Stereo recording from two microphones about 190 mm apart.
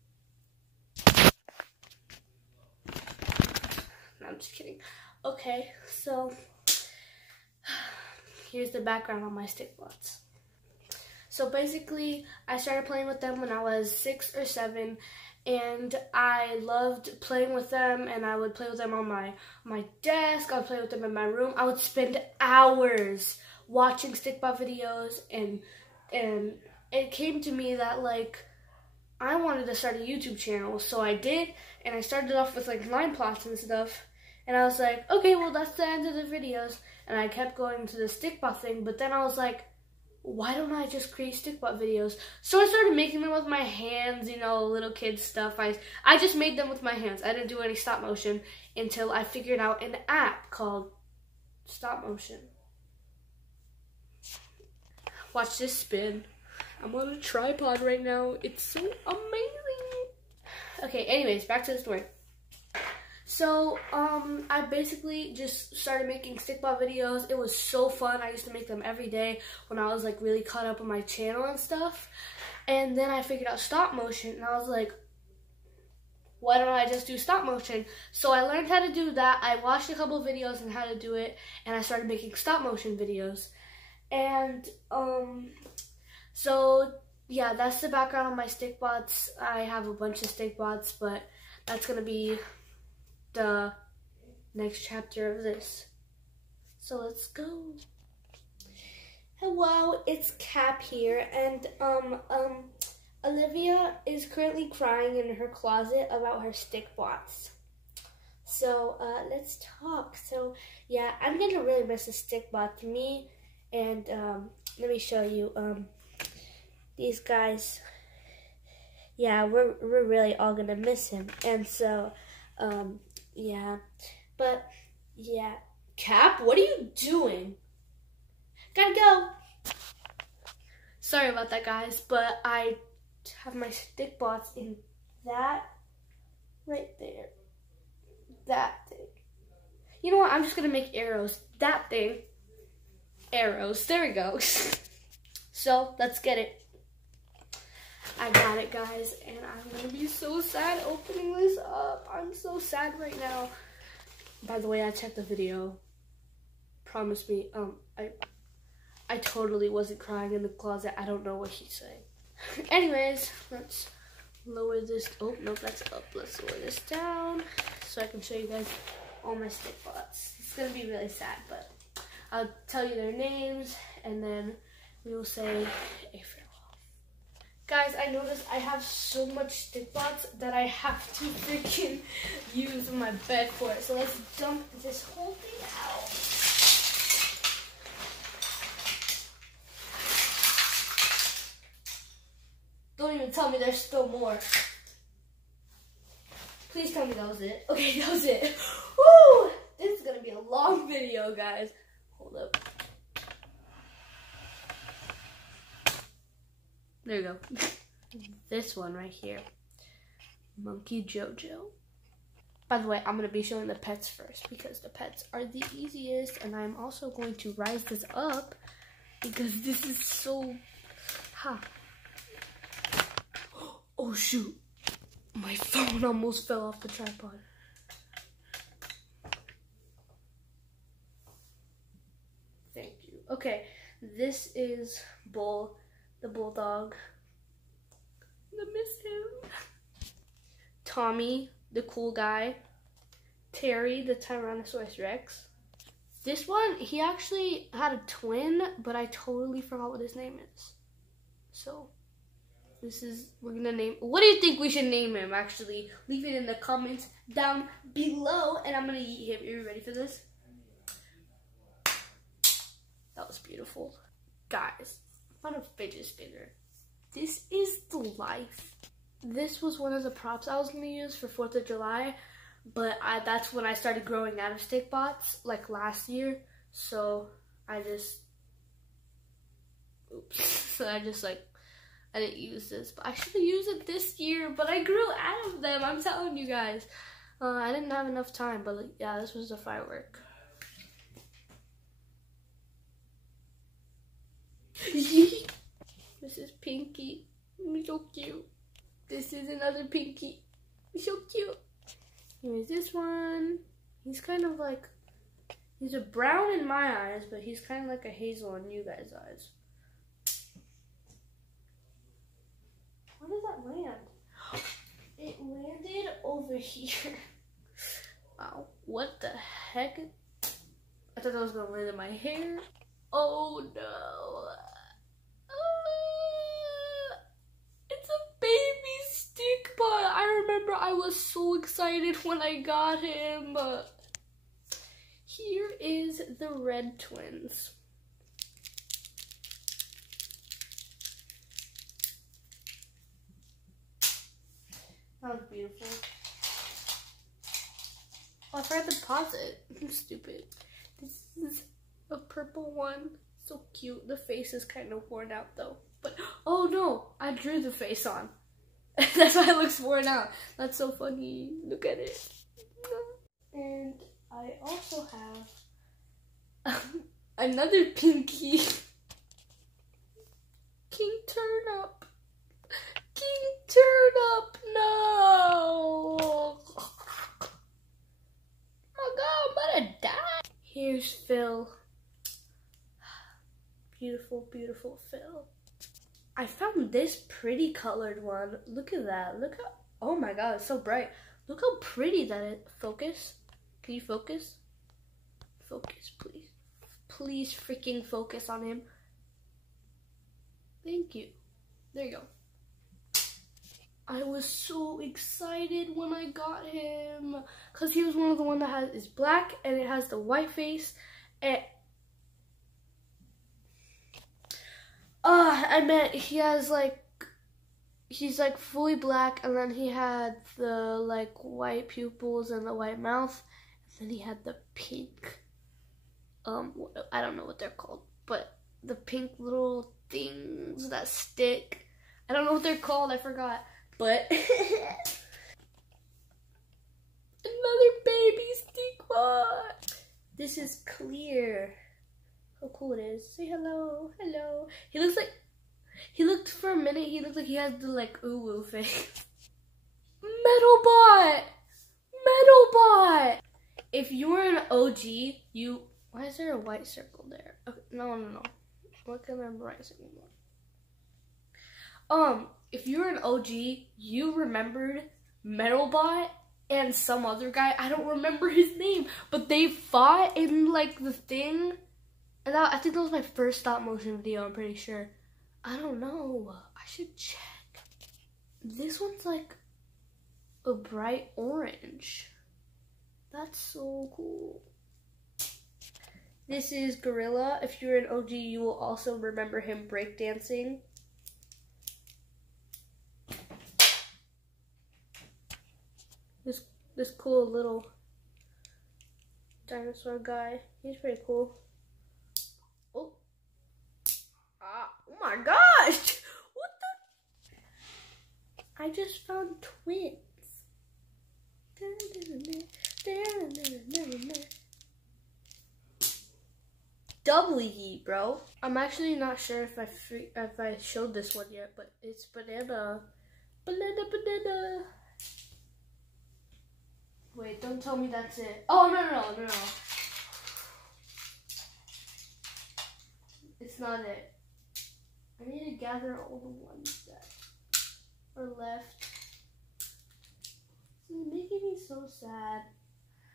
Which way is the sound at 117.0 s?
50° right (ahead or behind).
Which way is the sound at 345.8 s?
15° left (ahead or behind).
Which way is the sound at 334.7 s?
10° right (ahead or behind).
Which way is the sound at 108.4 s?
45° right (ahead or behind).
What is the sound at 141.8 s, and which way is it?
Speech, 10° left (ahead or behind).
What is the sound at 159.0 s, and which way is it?
Speech, 5° right (ahead or behind).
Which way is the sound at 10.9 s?
15° right (ahead or behind).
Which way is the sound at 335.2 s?
10° right (ahead or behind).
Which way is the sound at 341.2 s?
25° right (ahead or behind).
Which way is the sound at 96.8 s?
5° right (ahead or behind).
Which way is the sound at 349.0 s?
20° right (ahead or behind).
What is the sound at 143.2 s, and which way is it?
Speech, 5° left (ahead or behind).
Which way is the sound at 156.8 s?
10° right (ahead or behind).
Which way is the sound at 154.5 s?
15° right (ahead or behind).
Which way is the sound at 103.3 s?
50° right (ahead or behind).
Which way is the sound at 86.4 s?
5° right (ahead or behind).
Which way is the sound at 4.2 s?
5° right (ahead or behind).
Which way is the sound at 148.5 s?
10° left (ahead or behind).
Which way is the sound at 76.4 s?
Centre (ahead or behind).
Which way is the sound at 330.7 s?
5° right (ahead or behind).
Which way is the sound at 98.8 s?
45° right (ahead or behind).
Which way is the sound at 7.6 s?
5° right (ahead or behind).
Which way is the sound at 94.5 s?
5° right (ahead or behind).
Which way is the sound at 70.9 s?
10° right (ahead or behind).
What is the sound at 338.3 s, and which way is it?
Crumpling, 30° right (ahead or behind).